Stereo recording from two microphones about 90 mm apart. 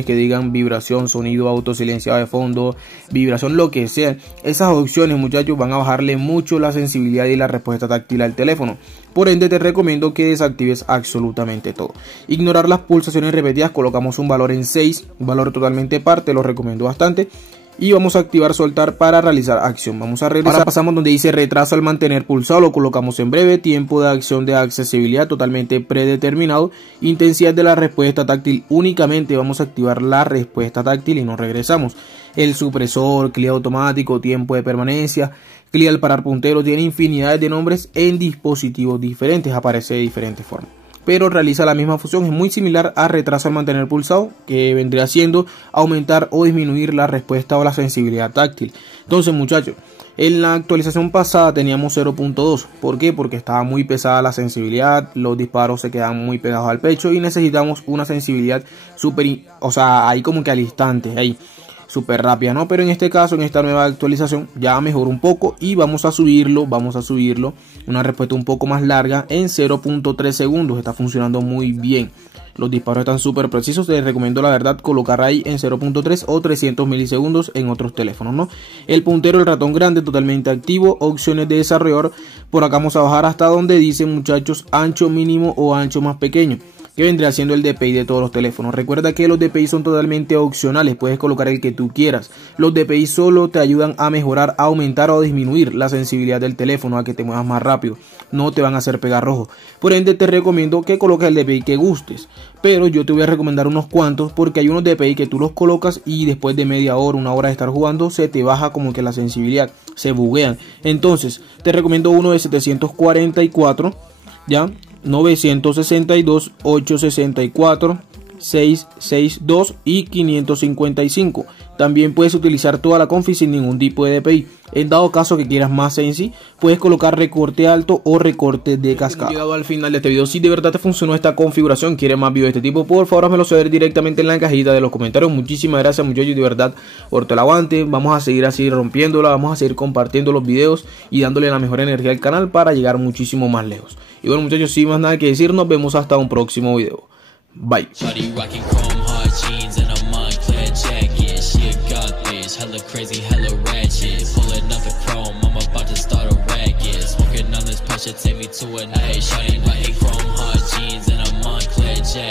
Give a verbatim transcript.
que digan vibración, sonido autosilenciado de fondo, vibración, lo que sea. Esas opciones, muchachos, van a bajarle mucho la sensibilidad y la respuesta táctil al teléfono. Por ende, te recomiendo que desactives absolutamente todo. Ignorar las pulsaciones repetidas, colocamos un valor en seis, un valor totalmente parte, lo recomiendo bastante. Y vamos a activar soltar para realizar acción. Vamos a regresar. Ahora pasamos donde dice retraso al mantener pulsado, lo colocamos en breve. Tiempo de acción de accesibilidad totalmente predeterminado. Intensidad de la respuesta táctil, únicamente vamos a activar la respuesta táctil y nos regresamos. El supresor, clic automático, tiempo de permanencia, clic al parar puntero, tiene infinidad de nombres en dispositivos diferentes, aparece de diferentes formas, pero realiza la misma función. Es muy similar a retraso al mantener pulsado, que vendría siendo aumentar o disminuir la respuesta o la sensibilidad táctil. Entonces, muchachos, en la actualización pasada teníamos cero punto dos. ¿Por qué? Porque estaba muy pesada la sensibilidad, los disparos se quedaban muy pegados al pecho y necesitamos una sensibilidad súper, o sea, ahí como que al instante, ahí súper rápida, ¿no? Pero en este caso, en esta nueva actualización, ya mejoró un poco y vamos a subirlo, vamos a subirlo, una respuesta un poco más larga en cero punto tres segundos. Está funcionando muy bien. Los disparos están súper precisos. Les recomiendo, la verdad, colocar ahí en cero punto tres o trescientos milisegundos en otros teléfonos, ¿no? El puntero, el ratón grande, totalmente activo. Opciones de desarrollador. Por acá vamos a bajar hasta donde dice, muchachos, ancho mínimo o ancho más pequeño, que vendría siendo el D P I de todos los teléfonos. Recuerda que los D P I son totalmente opcionales, puedes colocar el que tú quieras. Los D P I solo te ayudan a mejorar, a aumentar o disminuir la sensibilidad del teléfono, a que te muevas más rápido, no te van a hacer pegar rojo. Por ende, te recomiendo que coloques el D P I que gustes, pero yo te voy a recomendar unos cuantos, porque hay unos D P I que tú los colocas y después de media hora, una hora de estar jugando, se te baja como que la sensibilidad, se buguean. Entonces, te recomiendo uno de setecientos cuarenta y cuatro, ya, novecientos sesenta y dos, ochocientos sesenta y cuatro, seiscientos sesenta y dos y quinientos cincuenta y cinco. También puedes utilizar toda la confi sin ningún tipo de D P I. En dado caso que quieras más sensi, puedes colocar recorte alto o recorte de cascada. Hemos llegado al final de este video. Si de verdad te funcionó esta configuración, quieres más videos de este tipo, por favor házmelo saber directamente en la cajita de los comentarios. Muchísimas gracias, muchachos, de verdad, por todo el aguante. Vamos a seguir así rompiéndola, vamos a seguir compartiendo los videos y dándole la mejor energía al canal para llegar muchísimo más lejos. Y bueno, muchachos, sin más nada que decir, nos vemos hasta un próximo video. Bye. Hella crazy, hella ratchet, pulling up the chrome, I'm about to start a racket, smoking on this pressure, take me to a night, shawty rocking chrome hard jeans and a Moncler jacket.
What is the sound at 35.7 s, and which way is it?
Speech, 40° right (ahead or behind).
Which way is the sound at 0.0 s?
40° right (ahead or behind).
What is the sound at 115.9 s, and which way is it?
Speech, 85° right.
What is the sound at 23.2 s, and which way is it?
Speech, 45° right (ahead or behind).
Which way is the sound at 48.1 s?
55° right (ahead or behind).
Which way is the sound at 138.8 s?
25° right (ahead or behind).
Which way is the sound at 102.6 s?
60° right (ahead or behind).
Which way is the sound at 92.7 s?
40° right (ahead or behind).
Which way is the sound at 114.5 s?
90° right.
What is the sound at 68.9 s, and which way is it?
Speech, 55° right (ahead or behind).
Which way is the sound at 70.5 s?
35° right (ahead or behind).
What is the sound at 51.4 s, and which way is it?
Speech, 55° right (ahead or behind).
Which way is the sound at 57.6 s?
25° right (ahead or behind).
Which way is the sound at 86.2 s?
60° right (ahead or behind).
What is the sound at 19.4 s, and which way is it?
Speech, 35° right (ahead or behind).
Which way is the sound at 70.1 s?
45° right (ahead or behind).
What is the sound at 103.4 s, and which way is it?
Speech, 40° right (ahead or behind).